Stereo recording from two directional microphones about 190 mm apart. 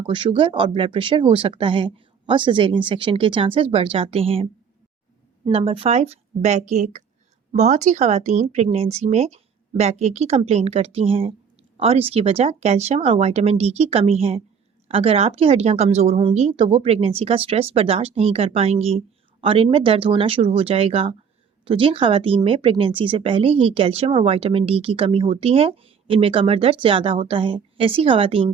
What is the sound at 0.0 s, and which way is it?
Speech, 25° right (ahead or behind).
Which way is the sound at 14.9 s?
30° right (ahead or behind).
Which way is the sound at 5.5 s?
30° right (ahead or behind).